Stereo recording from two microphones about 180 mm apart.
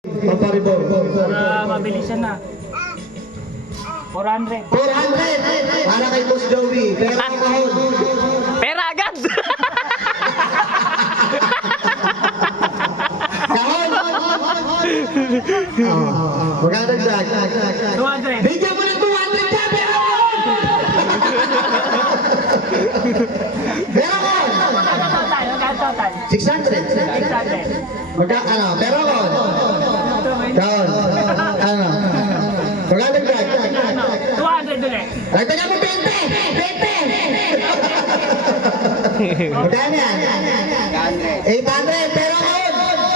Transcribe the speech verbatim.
Paparibor. Para mabilisan na. four hundred. four hundred! Para kay Boss Joey. Pera ang mahon. Pera agad! Kahon! Magkadagdag. two hundred. Bigyan mo ng two hundred ka, pera mahon! Pera mahon! Magkatotal. six hundred. six hundred. Magka, ano, pera mahon? Kahon. Ano? Magkadagdag. two hundred ulit. Nagtaga mo twenty! twenty! Magkano yan? eight hundred. Pero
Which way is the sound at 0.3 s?
55° right (ahead or behind).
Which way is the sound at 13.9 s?
10° left (ahead or behind).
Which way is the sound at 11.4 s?
5° left (ahead or behind).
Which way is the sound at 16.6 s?
45° right (ahead or behind).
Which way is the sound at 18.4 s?
55° right (ahead or behind).